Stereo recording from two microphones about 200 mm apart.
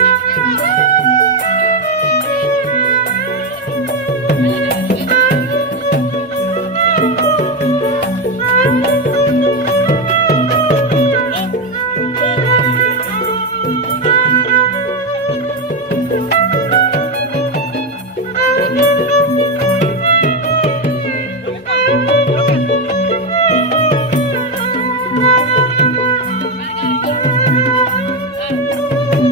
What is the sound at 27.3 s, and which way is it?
Music, 35° left (ahead or behind).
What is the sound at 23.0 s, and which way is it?
Music, 35° left (ahead or behind).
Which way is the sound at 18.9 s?
35° left (ahead or behind).